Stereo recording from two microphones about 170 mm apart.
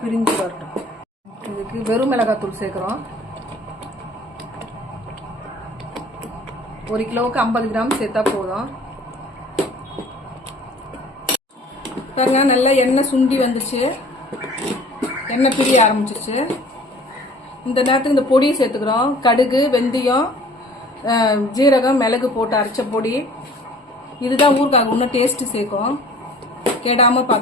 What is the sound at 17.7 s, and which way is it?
A woman's voice, 30° left (ahead or behind).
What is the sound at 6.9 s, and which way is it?
Speech, 10° right (ahead or behind).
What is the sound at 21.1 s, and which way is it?
A woman's voice, 25° left (ahead or behind).